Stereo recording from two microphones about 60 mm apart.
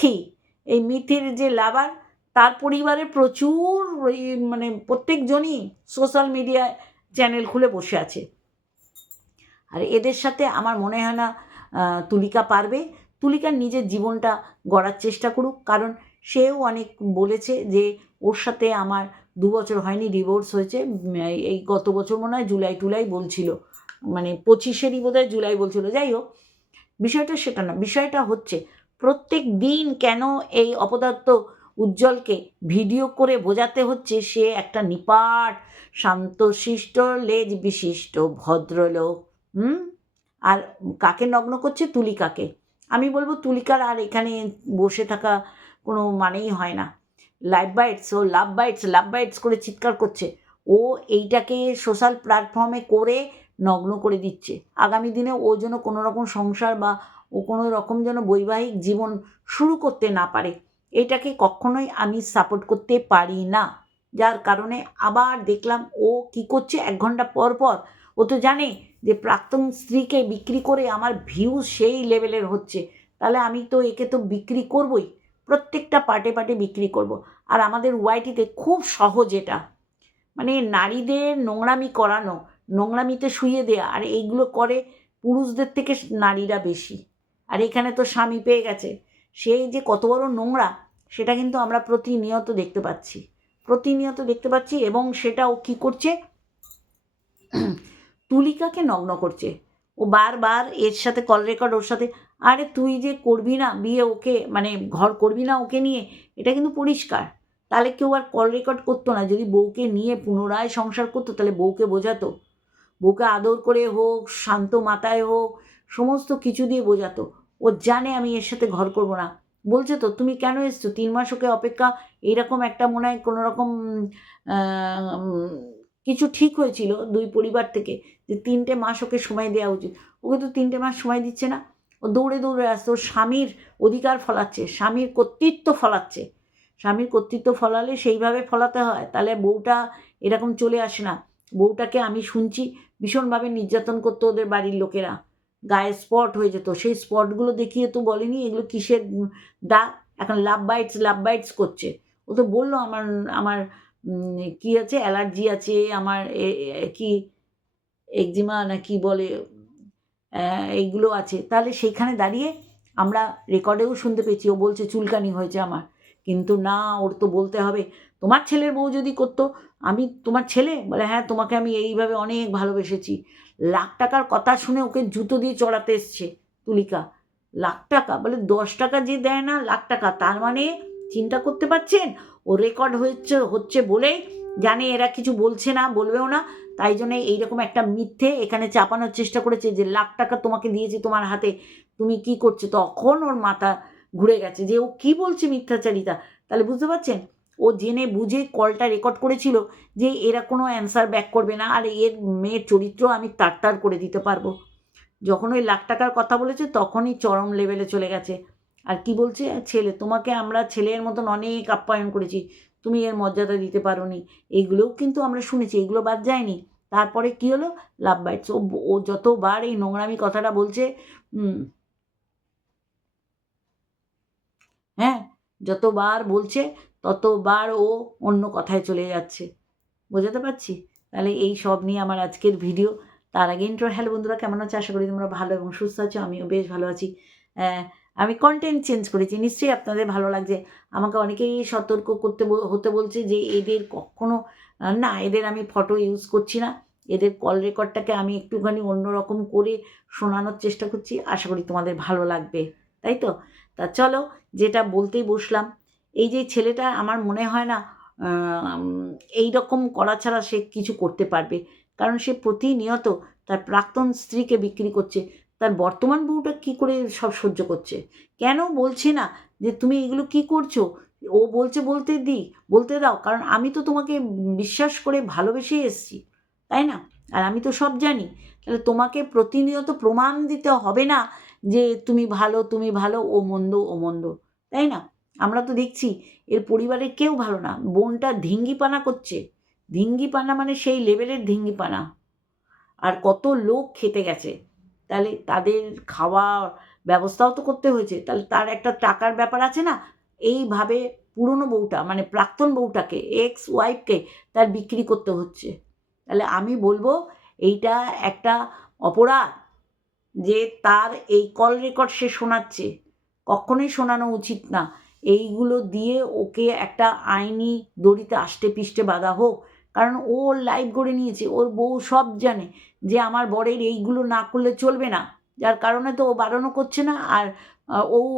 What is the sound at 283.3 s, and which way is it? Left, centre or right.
Speech, right.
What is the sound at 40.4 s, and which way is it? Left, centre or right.
Speech, right.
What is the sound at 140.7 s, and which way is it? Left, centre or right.
Speech, right.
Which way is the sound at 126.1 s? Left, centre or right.
Right.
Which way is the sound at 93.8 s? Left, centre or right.
Right.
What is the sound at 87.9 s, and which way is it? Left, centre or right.
A woman's voice, right.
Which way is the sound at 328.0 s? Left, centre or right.
Right.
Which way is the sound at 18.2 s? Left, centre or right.
Right.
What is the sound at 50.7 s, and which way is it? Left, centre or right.
Speech, right.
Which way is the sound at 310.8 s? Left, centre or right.
Right.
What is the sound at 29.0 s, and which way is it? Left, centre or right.
Speech, right.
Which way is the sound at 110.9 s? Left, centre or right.
Right.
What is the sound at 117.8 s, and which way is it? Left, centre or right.
Speech, right.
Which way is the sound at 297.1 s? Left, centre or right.
Right.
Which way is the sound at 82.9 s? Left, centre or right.
Centre.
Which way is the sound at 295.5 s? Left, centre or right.
Right.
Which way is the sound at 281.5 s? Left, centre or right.
Right.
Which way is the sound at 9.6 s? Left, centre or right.
Right.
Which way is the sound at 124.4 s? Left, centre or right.
Centre.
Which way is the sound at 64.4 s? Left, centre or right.
Right.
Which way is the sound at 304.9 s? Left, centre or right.
Right.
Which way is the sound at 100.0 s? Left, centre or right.
Right.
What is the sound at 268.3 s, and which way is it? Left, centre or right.
Speech, right.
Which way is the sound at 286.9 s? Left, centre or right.
Right.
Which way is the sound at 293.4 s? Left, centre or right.
Right.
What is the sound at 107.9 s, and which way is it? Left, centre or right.
Speech, right.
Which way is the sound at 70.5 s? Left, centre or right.
Right.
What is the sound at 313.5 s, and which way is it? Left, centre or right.
Speech, centre.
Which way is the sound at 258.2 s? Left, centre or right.
Right.